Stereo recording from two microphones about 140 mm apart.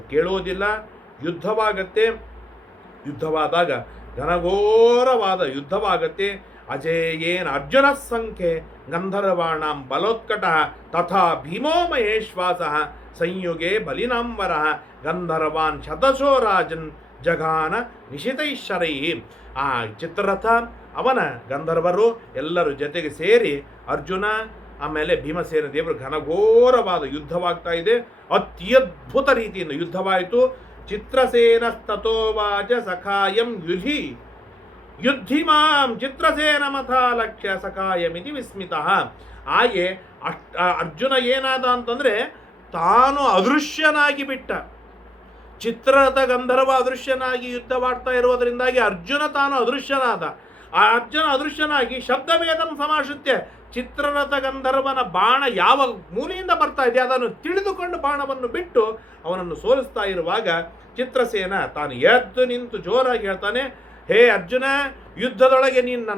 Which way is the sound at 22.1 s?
5° left (ahead or behind).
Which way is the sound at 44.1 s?
5° left (ahead or behind).